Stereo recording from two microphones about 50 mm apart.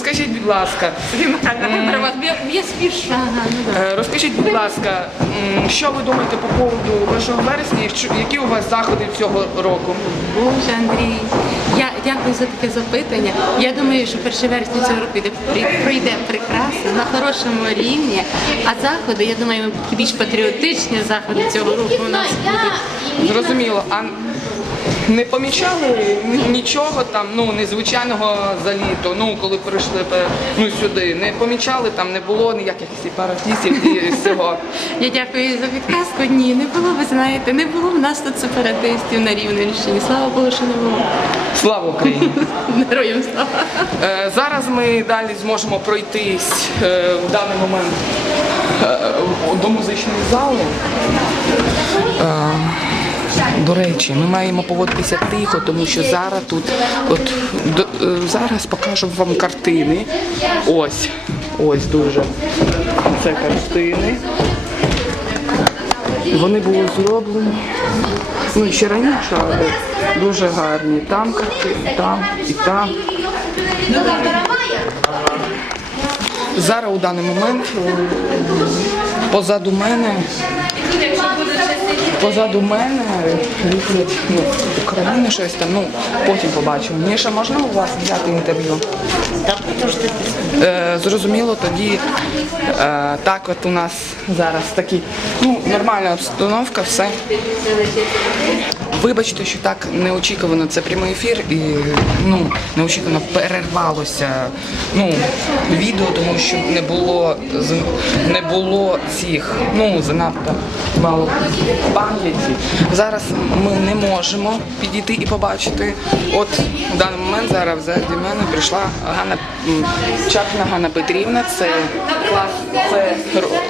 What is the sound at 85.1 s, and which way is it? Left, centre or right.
Speech, centre.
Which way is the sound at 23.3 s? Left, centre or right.
Centre.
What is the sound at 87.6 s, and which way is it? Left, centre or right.
Speech, centre.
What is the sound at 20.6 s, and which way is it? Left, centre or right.
A woman's voice, centre.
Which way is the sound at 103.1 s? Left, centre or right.
Centre.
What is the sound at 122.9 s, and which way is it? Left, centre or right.
Speech, centre.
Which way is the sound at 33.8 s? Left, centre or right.
Left.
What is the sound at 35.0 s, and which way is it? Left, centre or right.
A woman's voice, centre.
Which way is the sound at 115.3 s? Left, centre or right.
Centre.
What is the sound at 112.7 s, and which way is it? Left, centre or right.
Speech, centre.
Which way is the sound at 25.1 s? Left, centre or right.
Centre.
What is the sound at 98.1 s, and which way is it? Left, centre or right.
Speech, centre.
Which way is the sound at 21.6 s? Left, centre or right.
Centre.